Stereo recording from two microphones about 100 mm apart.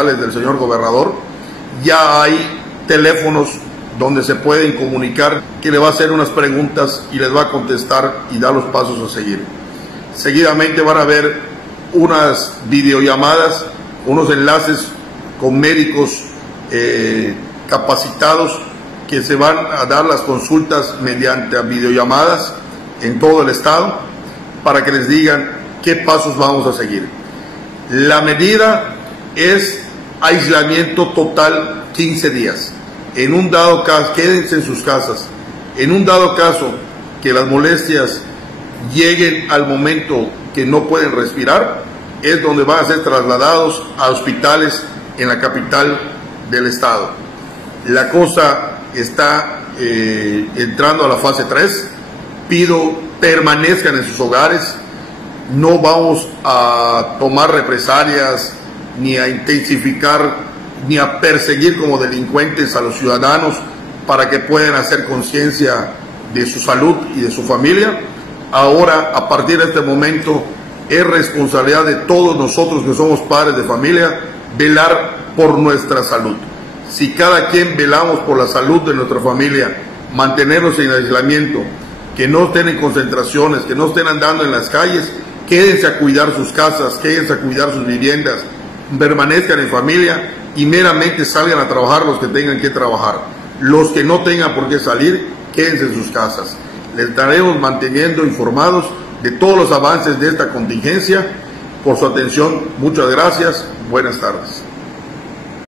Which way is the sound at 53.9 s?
5° right (ahead or behind).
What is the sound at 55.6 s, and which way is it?
A man's voice, 5° right (ahead or behind).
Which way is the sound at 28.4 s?
Centre (ahead or behind).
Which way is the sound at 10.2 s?
Centre (ahead or behind).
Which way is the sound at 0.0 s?
5° right (ahead or behind).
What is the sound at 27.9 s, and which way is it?
A man's voice, 10° right (ahead or behind).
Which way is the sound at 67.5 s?
15° right (ahead or behind).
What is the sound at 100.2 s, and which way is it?
A man's voice, 10° right (ahead or behind).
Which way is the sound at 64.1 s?
10° right (ahead or behind).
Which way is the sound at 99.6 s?
Centre (ahead or behind).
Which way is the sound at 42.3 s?
5° right (ahead or behind).